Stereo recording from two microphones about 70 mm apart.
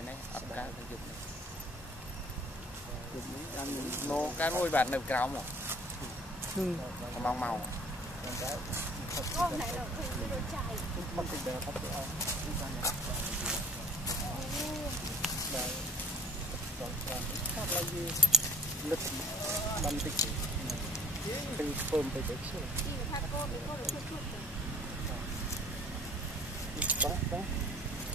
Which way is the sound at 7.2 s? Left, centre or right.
Centre.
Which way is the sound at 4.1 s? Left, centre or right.
Left.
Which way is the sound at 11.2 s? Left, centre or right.
Centre.